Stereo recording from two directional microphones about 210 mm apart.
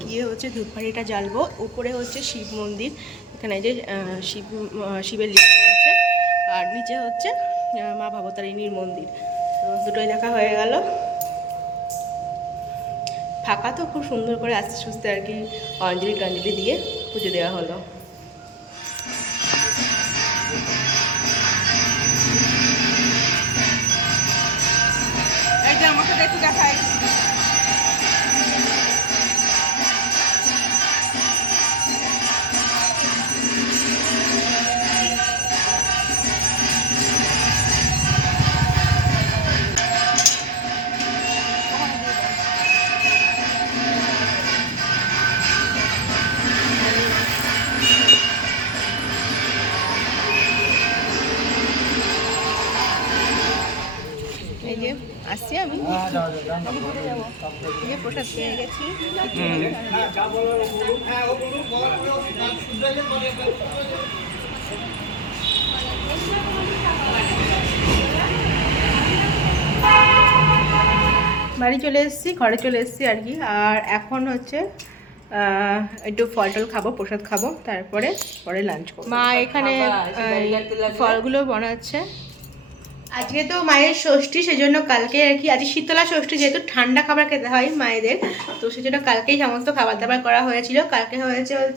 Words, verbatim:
গিয়ে হচ্ছে ধূপকাঠিটা জ্বালবো। উপরে হচ্ছে শিব মন্দির, এখানে যে শিব শিবের লিঙ্গ আছে, আর নিচে হচ্ছে মা ভবতারিণীর মন্দির। তো দুটোই দেখা হয়ে গেল। ফাঁকা তো খুব সুন্দর করে আস্তে সুস্তে আর কি অঞ্জলি টঞ্জলি দিয়ে পুজো দেওয়া হলো। এই যে আমাকে একটু দেখাই, আসছি আমি প্রসাদ পেয়ে গেছি। বাড়ি চলে এসেছি, ঘরে চলে এসেছি আর কি। আর এখন হচ্ছে একটু ফল টল খাবো, প্রসাদ খাবো, তারপরে পরে লাঞ্চ করবো। মা এখানে ফলগুলো বানাচ্ছে। আজকে তো মায়ের ষষ্ঠী, সেজন্য কালকে আর কি, আজকে শীতলা ষষ্ঠী, যেহেতু ঠান্ডা খাবার খেতে হয় মায়েদের, তো সেজন্য কালকেই সমস্ত খাবার দাবার করা হয়েছিল। কালকে হয়েছে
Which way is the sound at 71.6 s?
15° left (ahead or behind).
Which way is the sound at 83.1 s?
10° left (ahead or behind).